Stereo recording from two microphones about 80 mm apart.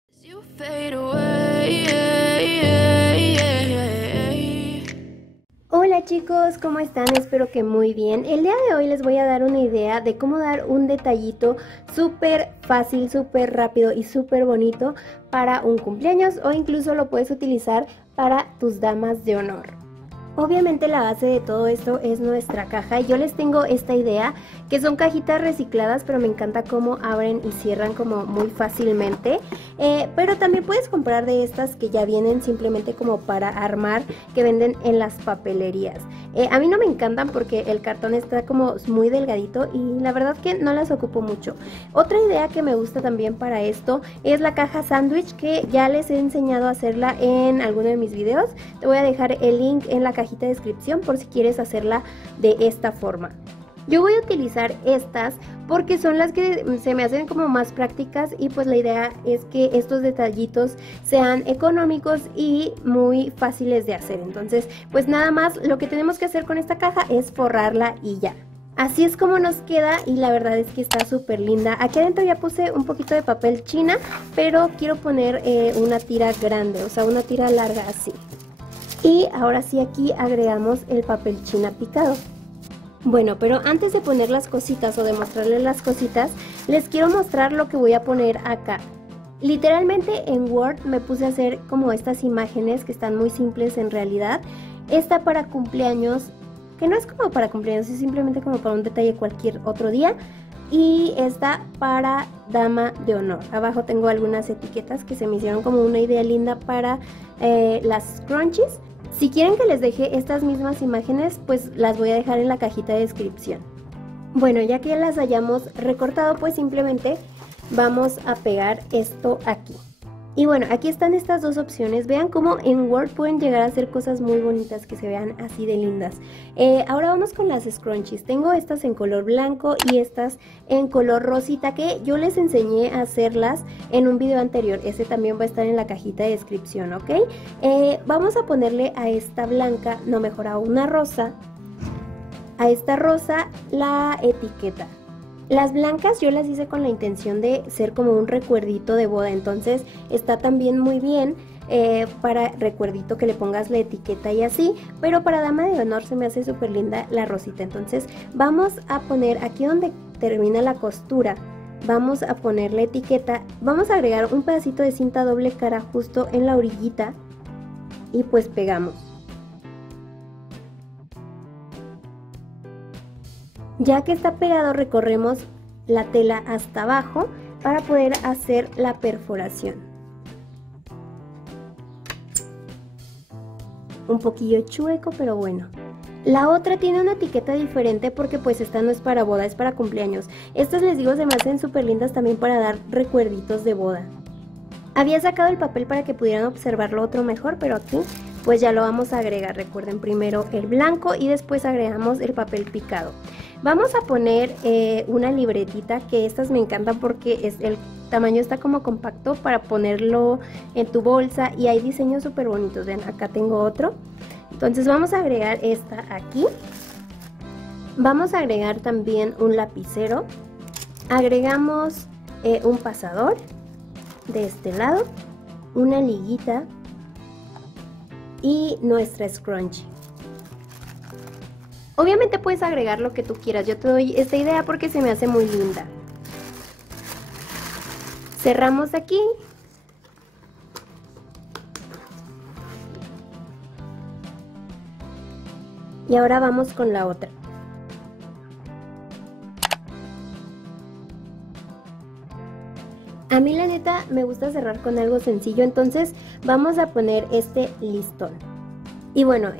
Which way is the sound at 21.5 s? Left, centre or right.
Right.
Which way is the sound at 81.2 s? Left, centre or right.
Right.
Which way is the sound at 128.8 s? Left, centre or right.
Right.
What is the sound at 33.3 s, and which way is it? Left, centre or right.
A woman's voice, right.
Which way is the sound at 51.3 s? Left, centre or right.
Centre.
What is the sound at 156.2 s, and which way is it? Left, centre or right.
A woman's voice, right.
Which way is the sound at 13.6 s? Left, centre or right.
Right.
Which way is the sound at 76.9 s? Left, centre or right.
Right.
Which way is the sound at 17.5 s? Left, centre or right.
Right.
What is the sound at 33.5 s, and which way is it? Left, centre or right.
A woman's voice, centre.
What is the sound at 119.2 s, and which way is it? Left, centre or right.
A woman's voice, right.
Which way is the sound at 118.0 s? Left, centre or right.
Right.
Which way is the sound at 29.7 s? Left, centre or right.
Right.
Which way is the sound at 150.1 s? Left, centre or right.
Right.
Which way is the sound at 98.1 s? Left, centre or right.
Centre.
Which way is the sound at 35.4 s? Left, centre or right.
Right.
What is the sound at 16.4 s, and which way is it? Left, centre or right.
A woman's voice, right.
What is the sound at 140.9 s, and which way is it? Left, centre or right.
Speech, right.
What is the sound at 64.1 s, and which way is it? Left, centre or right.
Speech, right.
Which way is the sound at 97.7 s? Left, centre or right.
Centre.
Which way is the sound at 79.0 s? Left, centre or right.
Right.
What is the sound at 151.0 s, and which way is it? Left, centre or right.
Speech, right.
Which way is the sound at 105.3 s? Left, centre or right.
Right.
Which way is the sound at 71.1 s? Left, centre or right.
Centre.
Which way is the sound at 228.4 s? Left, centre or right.
Right.